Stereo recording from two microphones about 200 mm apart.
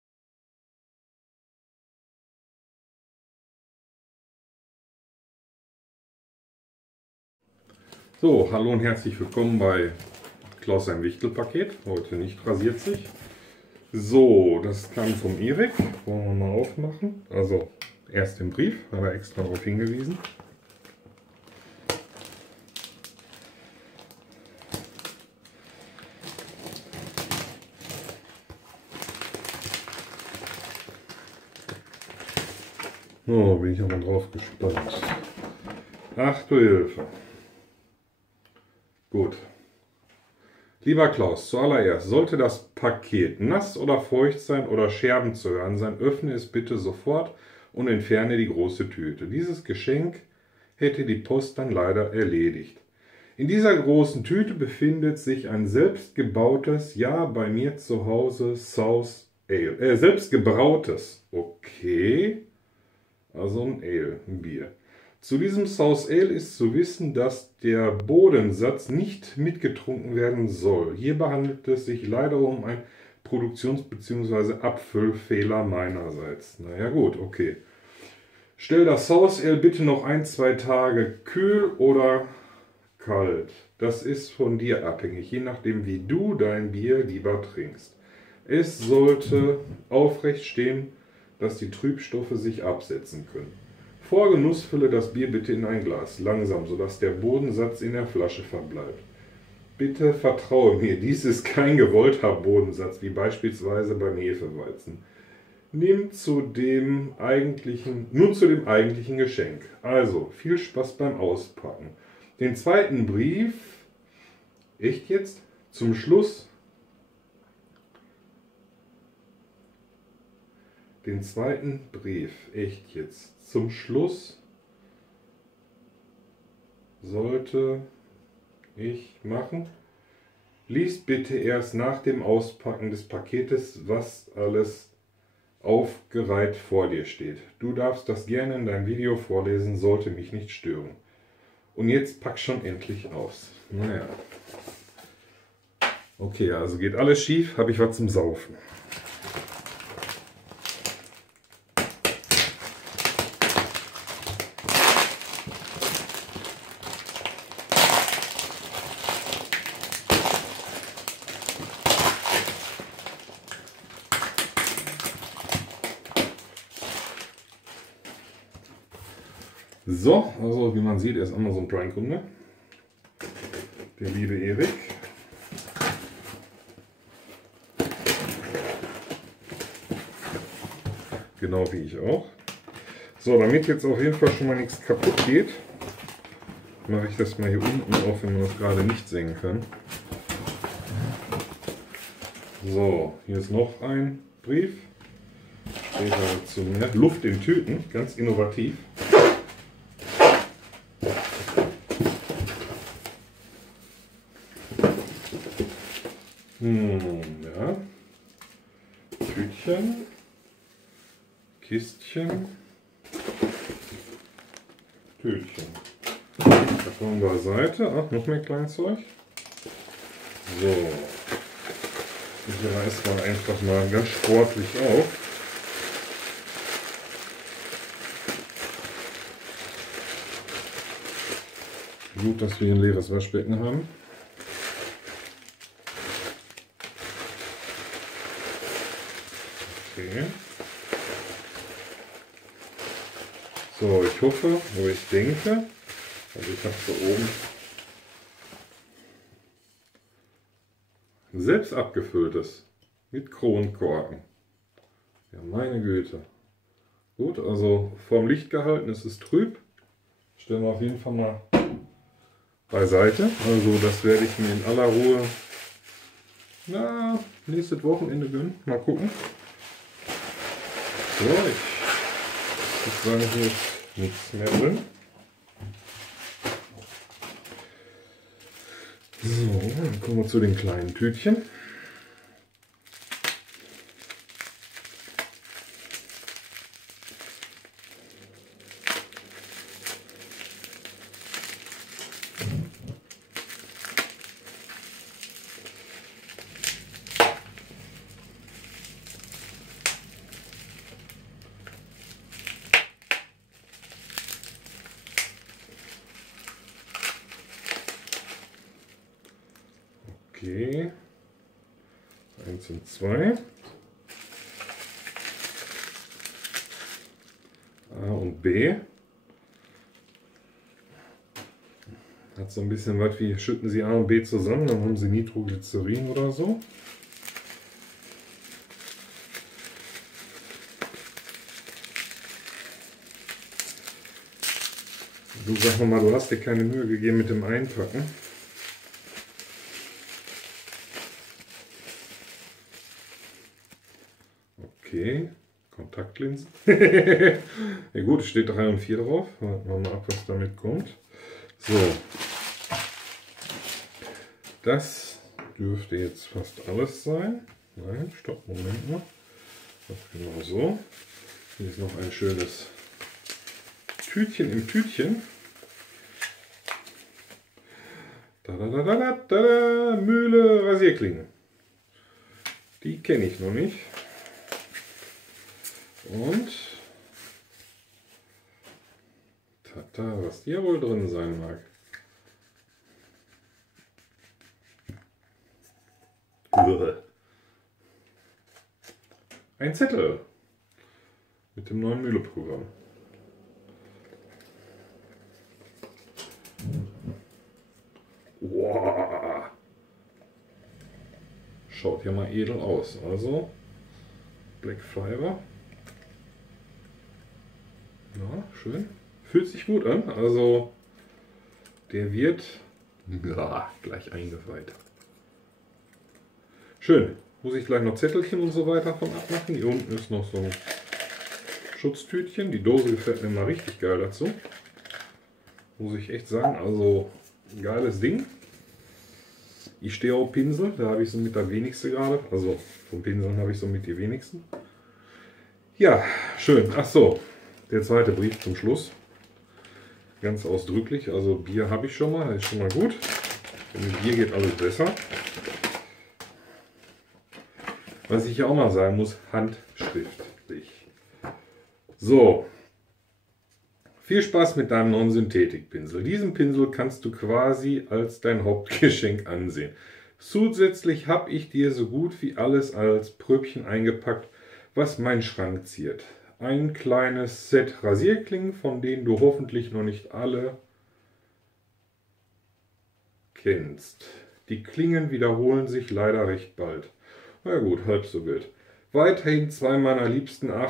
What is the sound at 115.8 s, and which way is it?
Speech, centre (ahead or behind).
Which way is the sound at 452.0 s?
5° left (ahead or behind).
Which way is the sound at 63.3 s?
5° left (ahead or behind).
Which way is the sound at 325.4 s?
25° left (ahead or behind).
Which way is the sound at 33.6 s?
20° left (ahead or behind).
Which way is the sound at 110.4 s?
5° left (ahead or behind).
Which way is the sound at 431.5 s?
5° left (ahead or behind).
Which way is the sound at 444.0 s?
Centre (ahead or behind).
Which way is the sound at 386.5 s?
10° left (ahead or behind).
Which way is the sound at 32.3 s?
10° right (ahead or behind).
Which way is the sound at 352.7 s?
5° left (ahead or behind).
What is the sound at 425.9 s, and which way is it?
Speech, 5° left (ahead or behind).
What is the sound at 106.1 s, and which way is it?
Speech, centre (ahead or behind).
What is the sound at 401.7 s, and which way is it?
Speech, centre (ahead or behind).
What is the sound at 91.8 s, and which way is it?
Speech, centre (ahead or behind).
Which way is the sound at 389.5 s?
10° right (ahead or behind).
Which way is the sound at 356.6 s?
Centre (ahead or behind).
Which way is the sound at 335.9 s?
Centre (ahead or behind).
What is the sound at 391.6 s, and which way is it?
Speech, 15° left (ahead or behind).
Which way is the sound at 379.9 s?
Centre (ahead or behind).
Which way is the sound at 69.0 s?
Centre (ahead or behind).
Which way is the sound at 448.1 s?
10° left (ahead or behind).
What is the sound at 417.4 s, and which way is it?
Speech, centre (ahead or behind).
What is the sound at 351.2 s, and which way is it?
Gasp, centre (ahead or behind).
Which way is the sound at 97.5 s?
Centre (ahead or behind).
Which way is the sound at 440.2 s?
5° left (ahead or behind).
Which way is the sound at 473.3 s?
Centre (ahead or behind).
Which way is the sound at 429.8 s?
Centre (ahead or behind).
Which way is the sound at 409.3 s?
5° left (ahead or behind).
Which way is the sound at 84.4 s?
5° left (ahead or behind).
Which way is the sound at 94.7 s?
Centre (ahead or behind).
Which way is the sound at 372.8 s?
Centre (ahead or behind).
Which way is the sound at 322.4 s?
10° left (ahead or behind).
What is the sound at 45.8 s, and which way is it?
Speech, 5° left (ahead or behind).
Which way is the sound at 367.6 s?
10° left (ahead or behind).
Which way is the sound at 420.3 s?
Centre (ahead or behind).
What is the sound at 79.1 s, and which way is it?
Speech, 10° left (ahead or behind).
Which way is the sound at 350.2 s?
20° left (ahead or behind).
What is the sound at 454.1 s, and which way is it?
Speech, 5° left (ahead or behind).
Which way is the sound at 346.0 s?
Centre (ahead or behind).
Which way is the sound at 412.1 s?
Centre (ahead or behind).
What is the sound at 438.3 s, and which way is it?
Speech, centre (ahead or behind).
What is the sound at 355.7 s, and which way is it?
Speech, 20° left (ahead or behind).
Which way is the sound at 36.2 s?
5° right (ahead or behind).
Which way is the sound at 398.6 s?
Centre (ahead or behind).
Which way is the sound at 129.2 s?
Centre (ahead or behind).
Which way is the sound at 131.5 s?
Centre (ahead or behind).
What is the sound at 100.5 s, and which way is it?
Speech, centre (ahead or behind).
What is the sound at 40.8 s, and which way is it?
Speech, centre (ahead or behind).